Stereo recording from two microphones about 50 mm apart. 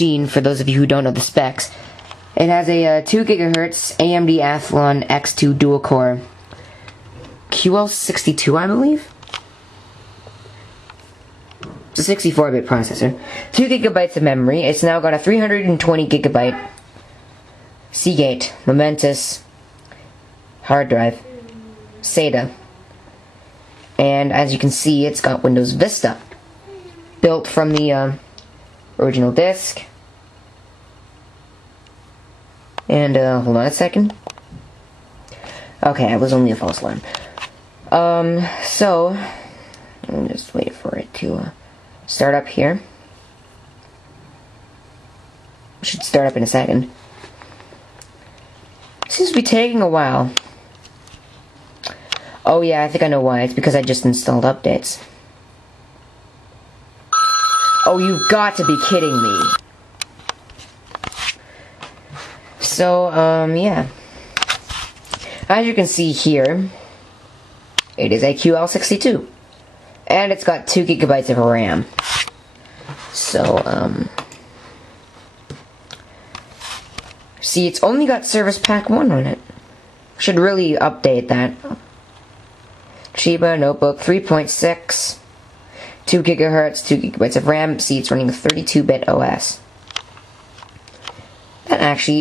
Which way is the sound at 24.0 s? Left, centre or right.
Left.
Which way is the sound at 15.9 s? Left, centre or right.
Left.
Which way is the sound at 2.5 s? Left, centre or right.
Left.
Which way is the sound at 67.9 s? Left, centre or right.
Left.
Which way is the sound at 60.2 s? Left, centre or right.
Centre.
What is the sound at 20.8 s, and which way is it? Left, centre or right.
Speech, left.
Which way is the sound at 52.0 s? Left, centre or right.
Centre.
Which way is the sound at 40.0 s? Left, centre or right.
Left.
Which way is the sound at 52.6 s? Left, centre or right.
Left.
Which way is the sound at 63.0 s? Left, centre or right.
Centre.